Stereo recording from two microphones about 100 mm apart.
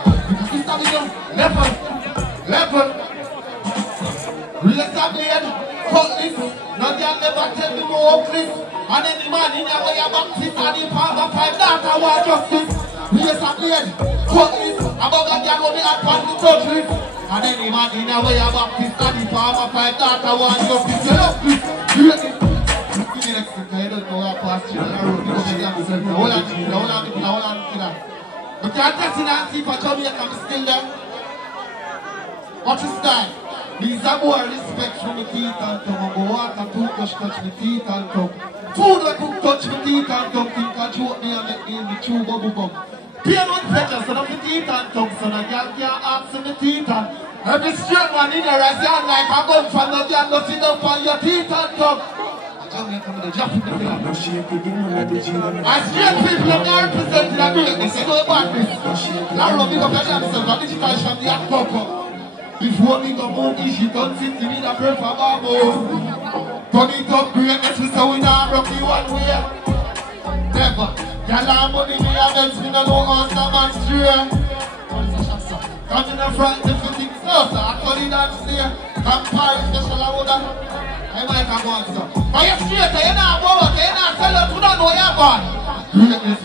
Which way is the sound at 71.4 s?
50° right (ahead or behind).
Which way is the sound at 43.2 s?
50° right (ahead or behind).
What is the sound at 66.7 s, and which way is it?
Speech, 50° right (ahead or behind).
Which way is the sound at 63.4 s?
50° right (ahead or behind).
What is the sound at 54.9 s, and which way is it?
Speech, 50° right (ahead or behind).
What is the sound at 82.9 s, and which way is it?
Speech, 50° right (ahead or behind).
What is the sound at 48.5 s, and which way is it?
Speech, 50° right (ahead or behind).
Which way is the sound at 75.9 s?
50° right (ahead or behind).